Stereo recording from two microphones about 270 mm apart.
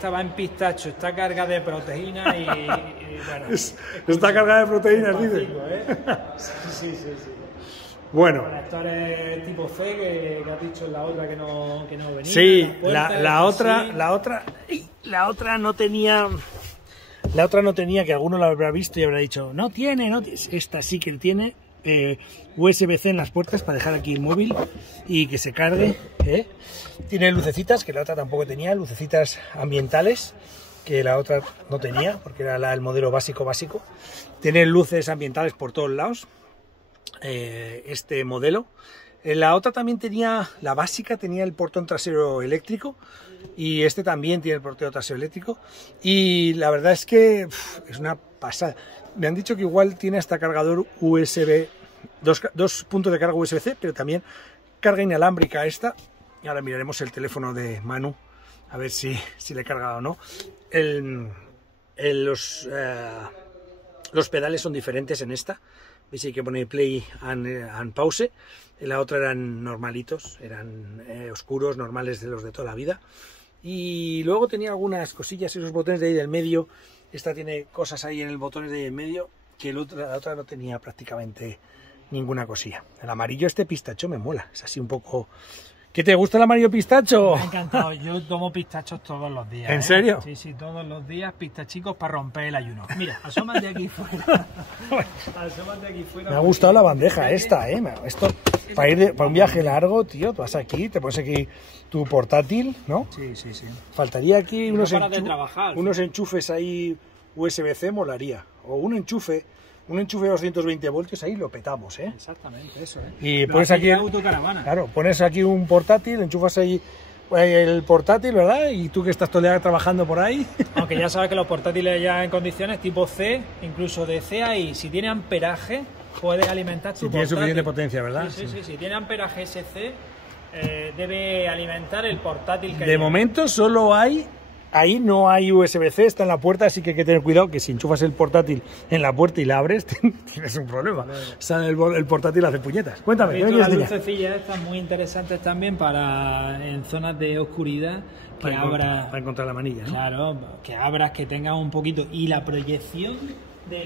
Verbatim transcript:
Estaba en pistacho, está carga de proteína y, y bueno... Es, está carga de proteínas, dice. ¿eh? Sí, sí, sí, sí. Bueno. Conectores tipo C que, que has dicho en la otra que no, que no venía. Sí, la, la otra, la otra, la otra no tenía... La otra no tenía, que alguno la habrá visto y habrá dicho, no tiene, no tiene. Esta sí que tiene eh, U S B C en las puertas para dejar aquí el móvil y que se cargue. ¿eh? Tiene lucecitas, que la otra tampoco tenía, lucecitas ambientales, que la otra no tenía, porque era la, el modelo básico básico. Tiene luces ambientales por todos lados, eh, este modelo. La otra también tenía, la básica tenía el portón trasero eléctrico y este también tiene el portón trasero eléctrico y la verdad es que uf, es una pasada. Me han dicho que igual tiene hasta cargador U S B, dos, dos puntos de carga U S B C, pero también carga inalámbrica esta. Y ahora miraremos el teléfono de Manu a ver si, si le he cargado o no. El, el, los, uh, los pedales son diferentes en esta. Veis, hay que poner play and, and pause. En la otra eran normalitos, eran eh, oscuros, normales de los de toda la vida. Y luego tenía algunas cosillas, esos botones de ahí del medio. Esta tiene cosas ahí en el botón de ahí del medio que la otra, la otra no tenía prácticamente ninguna cosilla. El amarillo este pistacho me mola, es así un poco... ¿Qué te gusta el amarillo pistacho? Me ha encantado, yo tomo pistachos todos los días. ¿En ¿eh? serio? Sí, sí, todos los días pistachicos para romper el ayuno. Mira, asómate aquí fuera. Asómate aquí fuera. Me ha gustado la bandeja esta, ¿eh? Esto, para ir de, para un viaje largo, tío, tú vas aquí, te pones aquí tu portátil, ¿no? Sí, sí, sí. Faltaría aquí no unos, enchu trabajar, unos ¿sí? enchufes ahí U S B C, molaría. O un enchufe... Un enchufe de doscientos veinte voltios, ahí lo petamos, ¿eh? Exactamente, eso, ¿eh? Y lo pones aquí, autocaravana. Claro, pones aquí un portátil, enchufas ahí el portátil, ¿verdad? Y tú que estás todo el día trabajando por ahí. Aunque ya sabes que los portátiles ya en condiciones tipo C, incluso de C A I, si tiene amperaje, puedes alimentar tu si portátil. Si tiene suficiente potencia, ¿verdad? Sí, sí, sí, sí. Si tiene amperaje S C, eh, debe alimentar el portátil que De lleva. momento solo hay... Ahí no hay U S B C, está en la puerta, así que hay que tener cuidado que si enchufas el portátil en la puerta y la abres, tienes un problema. Sale el, el portátil hace puñetas. Cuéntame, ¿qué me quieres decir? Las lucecillas estas muy interesantes también para en zonas de oscuridad, que para abras... Para encontrar la manilla, ¿no? Claro, que abras, que tengas un poquito... Y la proyección...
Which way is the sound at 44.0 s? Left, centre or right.
Centre.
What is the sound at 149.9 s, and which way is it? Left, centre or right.
A man's voice, right.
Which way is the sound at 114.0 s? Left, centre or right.
Right.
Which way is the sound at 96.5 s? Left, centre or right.
Centre.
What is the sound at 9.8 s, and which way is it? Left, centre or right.
A man's voice, centre.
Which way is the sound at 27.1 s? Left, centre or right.
Centre.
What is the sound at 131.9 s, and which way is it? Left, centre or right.
A man's voice, centre.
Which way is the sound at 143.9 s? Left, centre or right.
Centre.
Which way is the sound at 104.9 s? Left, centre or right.
Right.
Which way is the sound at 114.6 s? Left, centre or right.
Centre.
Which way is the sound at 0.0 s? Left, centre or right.
Centre.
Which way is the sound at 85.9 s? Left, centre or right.
Centre.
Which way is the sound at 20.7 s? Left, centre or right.
Left.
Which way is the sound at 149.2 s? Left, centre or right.
Centre.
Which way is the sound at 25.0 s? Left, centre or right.
Left.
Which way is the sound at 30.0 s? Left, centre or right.
Centre.